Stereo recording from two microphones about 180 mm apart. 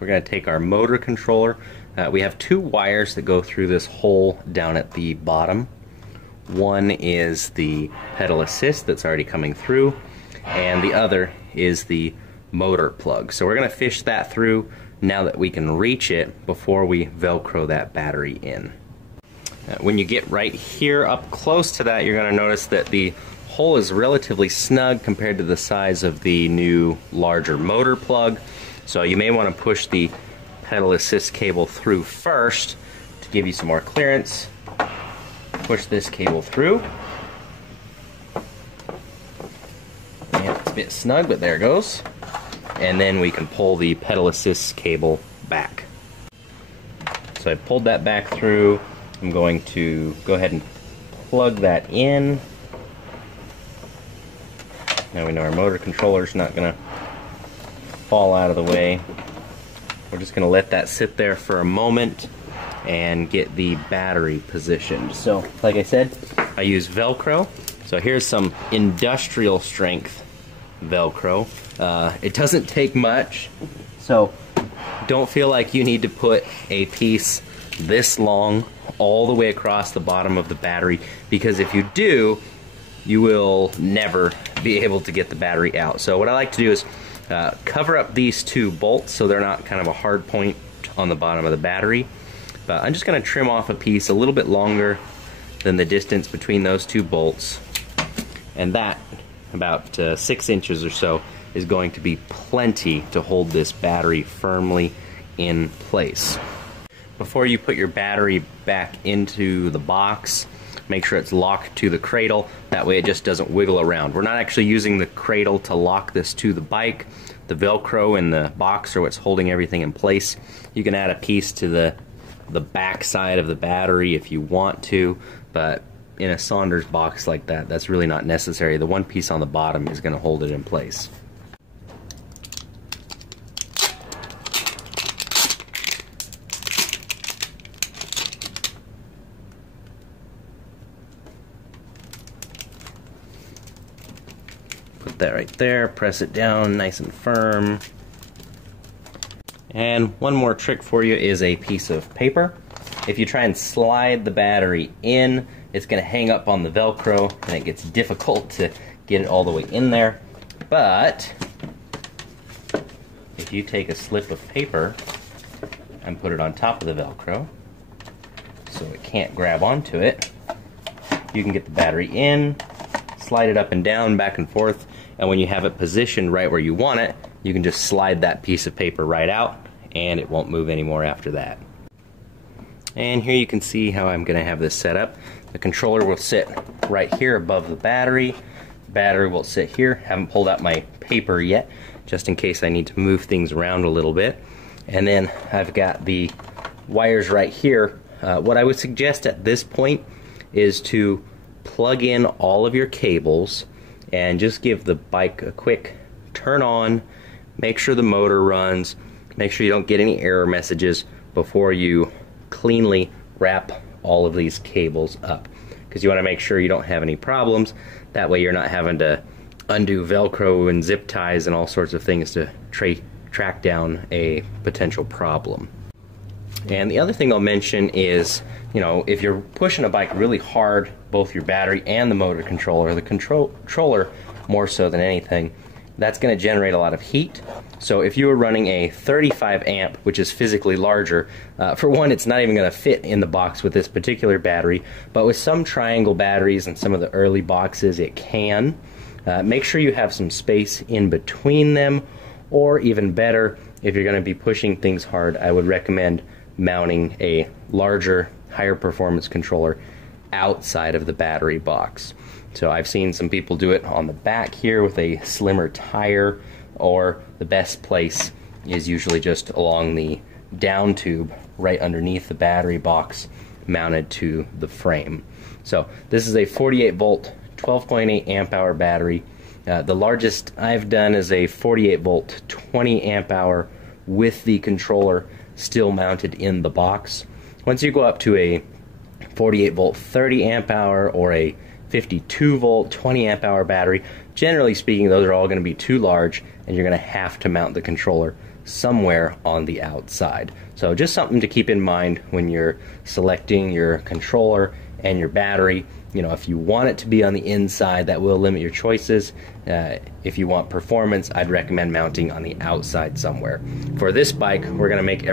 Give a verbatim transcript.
We're going to take our motor controller. Uh, we have two wires that go through this hole down at the bottom. One is the pedal assist that's already coming through, and the other is the motor plug. So we're going to fish that through now that we can reach it before we Velcro that battery in. Uh, when you get right here up close to that, you're going to notice that the hole is relatively snug compared to the size of the new larger motor plug. So you may want to push the pedal assist cable through first to give you some more clearance. Push this cable through. And it's a bit snug, but there it goes. And then we can pull the pedal assist cable back. So I pulled that back through. I'm going to go ahead and plug that in. Now we know our motor controller's not going to fall out of the way. We're just going to let that sit there for a moment and get the battery positioned. So, like I said, I use Velcro. So here's some industrial strength Velcro. Uh, it doesn't take much, so don't feel like you need to put a piece this long all the way across the bottom of the battery, because if you do, you will never be able to get the battery out. So what I like to do is uh, cover up these two bolts so they're not kind of a hard point on the bottom of the battery. But I'm just going to trim off a piece a little bit longer than the distance between those two bolts, and that, about uh, six inches or so, is going to be plenty to hold this battery firmly in place. Before you put your battery back into the box, make sure it's locked to the cradle. That way it just doesn't wiggle around. We're not actually using the cradle to lock this to the bike. The Velcro in the box are what's holding everything in place. You can add a piece to the the back side of the battery if you want to, but in a Saunders box like that, that's really not necessary. The one piece on the bottom is going to hold it in place. Put that right there, press it down nice and firm. And one more trick for you is a piece of paper. If you try and slide the battery in, it's going to hang up on the Velcro and it gets difficult to get it all the way in there. But if you take a slip of paper and put it on top of the Velcro, so it can't grab onto it, you can get the battery in, slide it up and down, back and forth, and when you have it positioned right where you want it, you can just slide that piece of paper right out and it won't move anymore after that. And here you can see how I'm going to have this set up. The controller will sit right here above the battery. The battery will sit here. Haven't pulled out my paper yet, just in case I need to move things around a little bit. And then I've got the wires right here. Uh, what I would suggest at this point is to plug in all of your cables and just give the bike a quick turn on, make sure the motor runs, make sure you don't get any error messages before you cleanly wrap all of these cables up, because you want to make sure you don't have any problems. That way you're not having to undo Velcro and zip ties and all sorts of things to tra track down a potential problem. And the other thing I'll mention is, you know, if you're pushing a bike really hard, both your battery and the motor controller, the control controller more so than anything, that's going to generate a lot of heat. So if you were running a thirty-five amp, which is physically larger, uh, for one, it's not even going to fit in the box with this particular battery, but with some triangle batteries and some of the early boxes, it can. Uh, make sure you have some space in between them, or even better, if you're going to be pushing things hard, I would recommend mounting a larger, higher performance controller outside of the battery box. So I've seen some people do it on the back here with a slimmer tire, or the best place is usually just along the down tube right underneath the battery box mounted to the frame. So this is a forty-eight volt, twelve point eight amp hour battery. Uh, the largest I've done is a forty-eight volt, twenty amp hour with the controller still mounted in the box. Once you go up to a forty-eight volt, thirty amp hour or a fifty-two volt, twenty amp hour battery, generally speaking, those are all going to be too large, and you're going to have to mount the controller somewhere on the outside. So just something to keep in mind when you're selecting your controller and your battery. You know, if you want it to be on the inside, that will limit your choices. Uh, if you want performance, I'd recommend mounting on the outside somewhere. For this bike, we're going to make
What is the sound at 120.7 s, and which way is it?
Speech, 55° left (ahead or behind).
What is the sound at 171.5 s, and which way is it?
Speech, 45° left (ahead or behind).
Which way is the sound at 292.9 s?
60° left (ahead or behind).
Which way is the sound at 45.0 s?
55° left (ahead or behind).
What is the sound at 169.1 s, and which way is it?
Speech, 55° left (ahead or behind).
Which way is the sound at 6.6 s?
70° left (ahead or behind).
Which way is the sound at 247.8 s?
65° left (ahead or behind).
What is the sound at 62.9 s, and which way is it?
Speech, 55° left (ahead or behind).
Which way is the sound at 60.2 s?
50° left (ahead or behind).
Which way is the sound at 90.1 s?
70° left (ahead or behind).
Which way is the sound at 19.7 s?
70° left (ahead or behind).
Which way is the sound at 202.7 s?
60° left (ahead or behind).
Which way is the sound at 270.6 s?
60° left (ahead or behind).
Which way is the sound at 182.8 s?
50° left (ahead or behind).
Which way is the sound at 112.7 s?
60° left (ahead or behind).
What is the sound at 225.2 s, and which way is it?
Speech, 65° left (ahead or behind).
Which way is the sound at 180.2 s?
35° left (ahead or behind).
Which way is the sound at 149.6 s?
40° left (ahead or behind).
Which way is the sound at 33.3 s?
60° left (ahead or behind).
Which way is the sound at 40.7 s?
55° left (ahead or behind).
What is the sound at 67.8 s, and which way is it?
Speech, 50° left (ahead or behind).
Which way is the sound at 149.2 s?
25° left (ahead or behind).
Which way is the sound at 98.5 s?
40° left (ahead or behind).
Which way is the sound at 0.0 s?
60° left (ahead or behind).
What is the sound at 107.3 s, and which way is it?
Speech, 65° left (ahead or behind).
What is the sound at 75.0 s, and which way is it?
Speech, 60° left (ahead or behind).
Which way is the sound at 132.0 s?
25° left (ahead or behind).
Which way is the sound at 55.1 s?
50° left (ahead or behind).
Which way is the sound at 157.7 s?
55° left (ahead or behind).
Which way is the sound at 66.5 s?
60° left (ahead or behind).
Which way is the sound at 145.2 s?
70° left (ahead or behind).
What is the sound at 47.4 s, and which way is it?
Speech, 60° left (ahead or behind).